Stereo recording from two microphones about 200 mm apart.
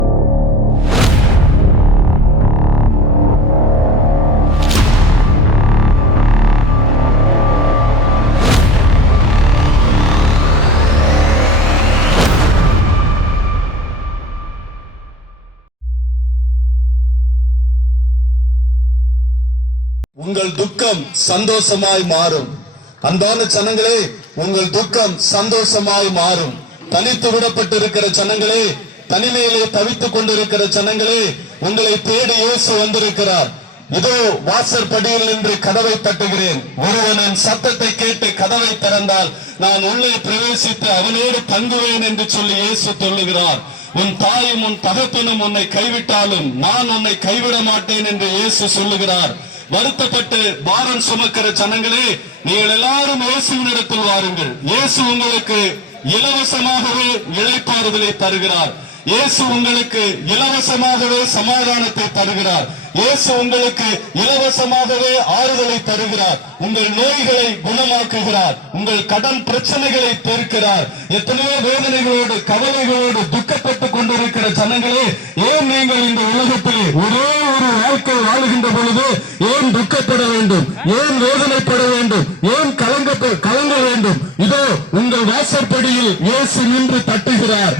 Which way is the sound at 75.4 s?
35° left (ahead or behind).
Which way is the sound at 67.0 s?
35° left (ahead or behind).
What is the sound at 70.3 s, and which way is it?
A man's voice, 35° left (ahead or behind).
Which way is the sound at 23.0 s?
40° left (ahead or behind).